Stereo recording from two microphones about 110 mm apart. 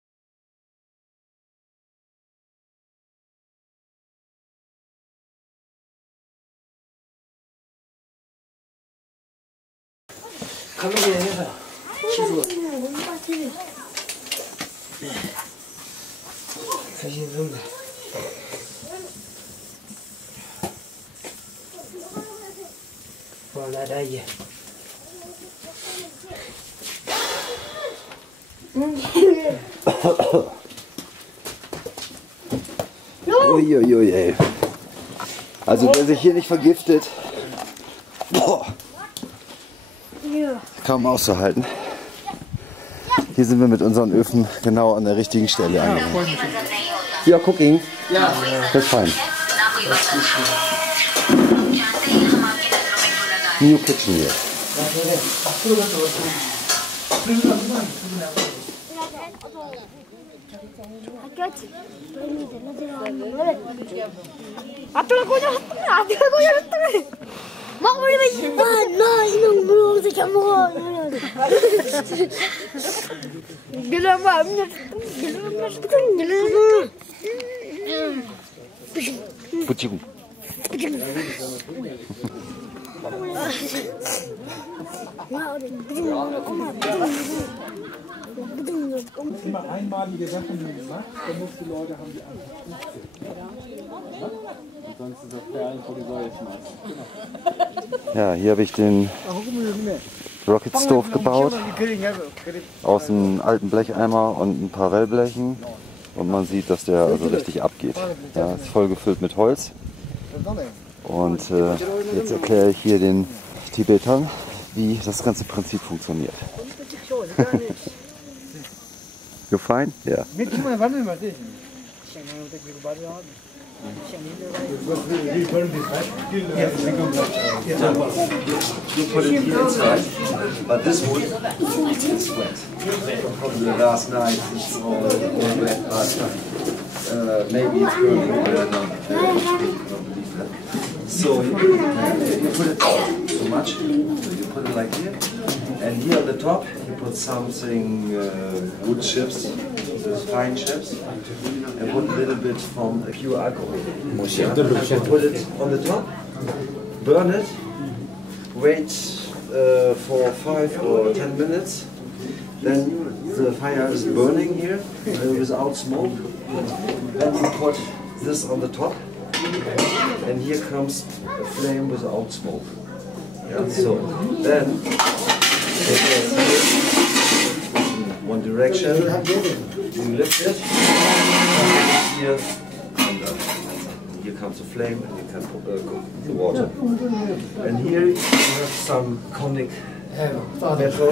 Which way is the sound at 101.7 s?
10° left (ahead or behind).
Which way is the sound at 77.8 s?
20° right (ahead or behind).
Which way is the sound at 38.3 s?
35° left (ahead or behind).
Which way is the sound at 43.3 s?
30° left (ahead or behind).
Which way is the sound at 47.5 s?
35° right (ahead or behind).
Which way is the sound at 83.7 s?
25° left (ahead or behind).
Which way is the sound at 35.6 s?
10° left (ahead or behind).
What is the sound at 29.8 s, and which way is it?
Speech, 20° right (ahead or behind).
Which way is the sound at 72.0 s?
25° right (ahead or behind).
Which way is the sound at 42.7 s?
25° left (ahead or behind).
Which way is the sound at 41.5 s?
5° left (ahead or behind).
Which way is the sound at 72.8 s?
25° right (ahead or behind).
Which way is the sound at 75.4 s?
15° left (ahead or behind).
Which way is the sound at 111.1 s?
20° right (ahead or behind).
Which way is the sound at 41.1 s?
25° left (ahead or behind).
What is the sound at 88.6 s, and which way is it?
Speech, 30° left (ahead or behind).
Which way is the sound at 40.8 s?
50° left (ahead or behind).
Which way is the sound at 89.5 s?
45° left (ahead or behind).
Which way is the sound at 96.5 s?
50° right (ahead or behind).